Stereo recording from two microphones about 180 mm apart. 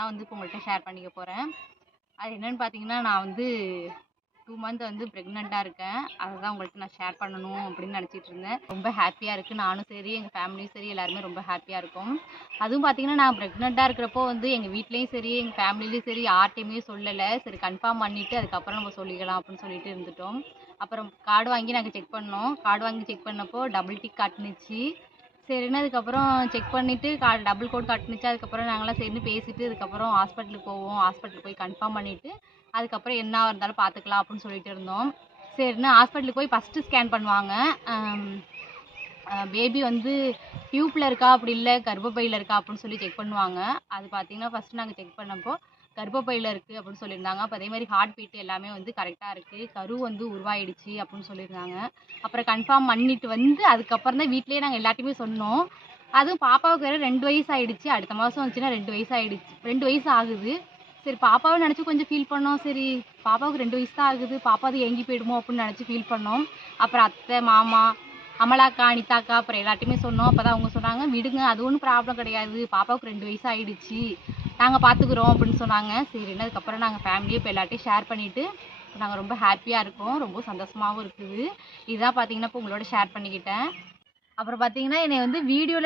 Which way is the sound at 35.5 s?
Centre (ahead or behind).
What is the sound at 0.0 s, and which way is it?
A woman's voice, centre (ahead or behind).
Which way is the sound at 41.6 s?
5° left (ahead or behind).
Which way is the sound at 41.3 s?
25° left (ahead or behind).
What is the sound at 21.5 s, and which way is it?
A woman's voice, centre (ahead or behind).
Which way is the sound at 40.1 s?
25° left (ahead or behind).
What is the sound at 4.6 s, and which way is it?
A woman's voice, centre (ahead or behind).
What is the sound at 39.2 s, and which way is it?
A woman's voice, 5° left (ahead or behind).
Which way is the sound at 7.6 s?
Centre (ahead or behind).